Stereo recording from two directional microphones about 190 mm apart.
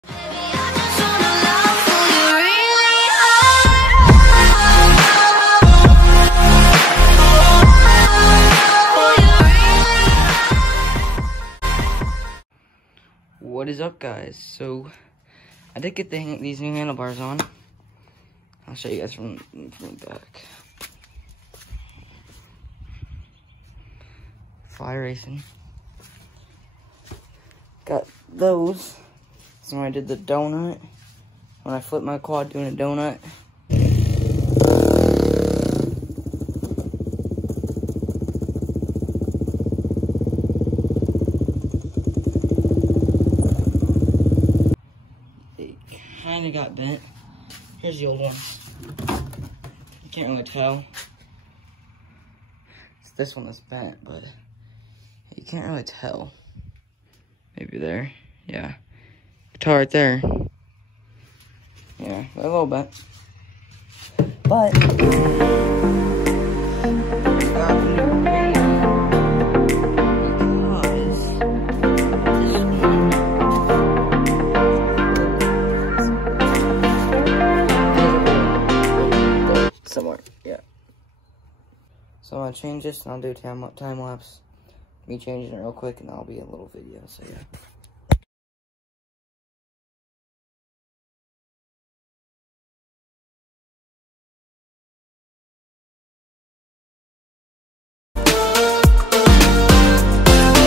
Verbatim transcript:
What is up, guys? So I did get the hang these new handlebars on. I'll show you guys from, from the back. Fly racing. Got those. So when I did the donut, when I flipped my quad doing a donut. Kind of got bent. Here's the old ones. You can't really tell. It's this one that's bent, but you can't really tell. Maybe there. Yeah. You can tell right there. Yeah, a little bit. But somewhere, yeah. So I'm gonna change this and I'll do time time lapse. Me changing it real quick and that'll be a little video. So yeah.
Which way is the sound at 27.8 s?
Centre (ahead or behind).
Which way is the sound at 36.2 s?
15° left (ahead or behind).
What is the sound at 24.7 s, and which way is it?
Speech, 15° left (ahead or behind).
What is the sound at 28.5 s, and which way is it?
Speech, 15° right (ahead or behind).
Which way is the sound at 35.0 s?
Centre (ahead or behind).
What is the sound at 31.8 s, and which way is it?
Speech, centre (ahead or behind).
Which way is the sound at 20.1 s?
Centre (ahead or behind).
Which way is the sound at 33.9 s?
30° left (ahead or behind).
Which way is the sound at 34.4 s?
15° left (ahead or behind).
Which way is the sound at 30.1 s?
15° left (ahead or behind).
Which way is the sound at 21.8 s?
30° left (ahead or behind).